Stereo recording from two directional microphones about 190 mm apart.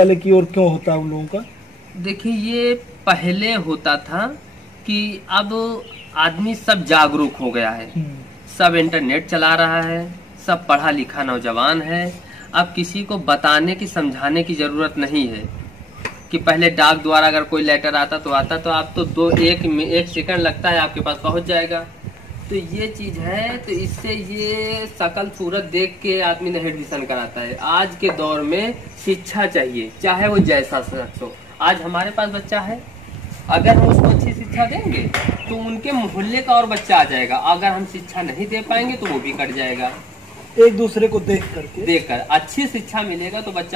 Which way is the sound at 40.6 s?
5° left (ahead or behind).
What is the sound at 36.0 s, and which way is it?
Speech, 10° right (ahead or behind).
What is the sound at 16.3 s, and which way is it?
A man's voice, centre (ahead or behind).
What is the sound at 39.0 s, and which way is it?
Speech, 10° right (ahead or behind).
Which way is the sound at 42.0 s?
10° right (ahead or behind).